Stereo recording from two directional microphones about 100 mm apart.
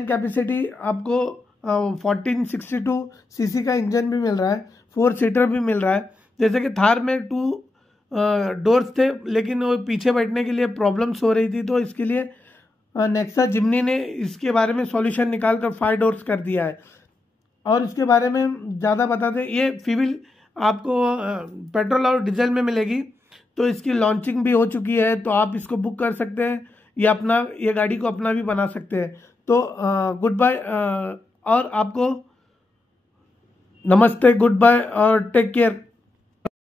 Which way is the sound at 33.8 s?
15° left (ahead or behind).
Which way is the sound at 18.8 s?
25° left (ahead or behind).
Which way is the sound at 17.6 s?
35° left (ahead or behind).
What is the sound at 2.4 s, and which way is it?
Speech, 20° left (ahead or behind).